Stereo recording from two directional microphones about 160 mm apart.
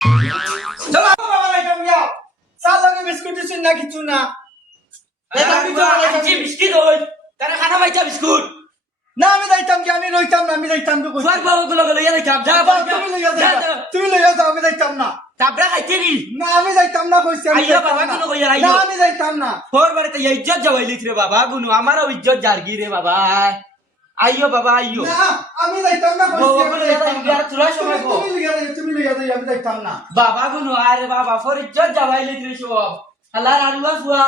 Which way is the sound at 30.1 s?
20° right (ahead or behind).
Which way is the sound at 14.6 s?
20° right (ahead or behind).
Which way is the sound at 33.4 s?
15° right (ahead or behind).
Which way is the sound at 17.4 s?
10° right (ahead or behind).